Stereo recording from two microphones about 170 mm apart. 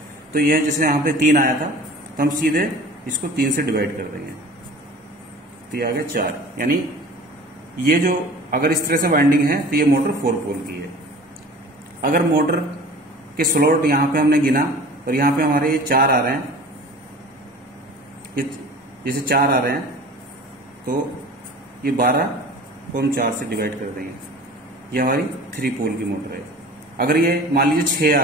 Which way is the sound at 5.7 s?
70° right (ahead or behind).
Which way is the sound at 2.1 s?
60° right (ahead or behind).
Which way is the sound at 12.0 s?
60° right (ahead or behind).